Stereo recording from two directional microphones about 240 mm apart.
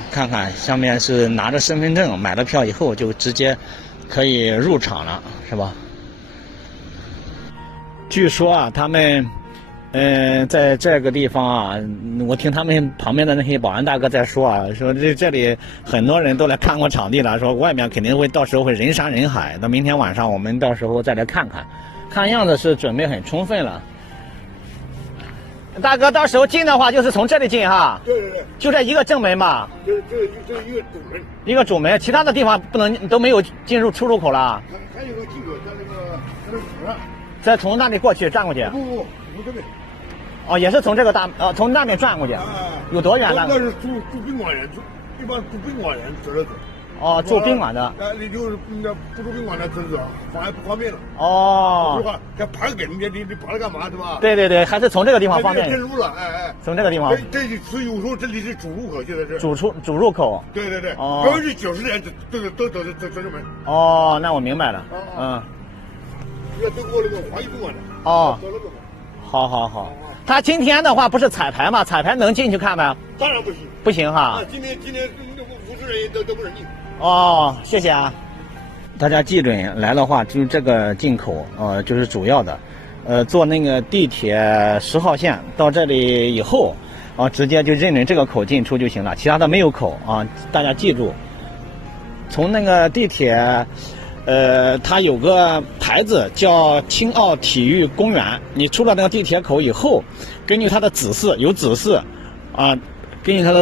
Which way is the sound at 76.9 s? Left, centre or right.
Centre.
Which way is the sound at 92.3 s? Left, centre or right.
Centre.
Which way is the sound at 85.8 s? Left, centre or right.
Right.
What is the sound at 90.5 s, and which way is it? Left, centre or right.
Speech, right.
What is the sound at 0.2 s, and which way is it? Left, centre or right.
Speech, centre.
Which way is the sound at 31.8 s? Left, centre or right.
Centre.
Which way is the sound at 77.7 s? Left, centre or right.
Left.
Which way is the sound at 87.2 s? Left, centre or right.
Centre.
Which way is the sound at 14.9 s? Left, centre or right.
Left.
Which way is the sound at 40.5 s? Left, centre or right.
Centre.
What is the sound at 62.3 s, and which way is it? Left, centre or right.
Speech, centre.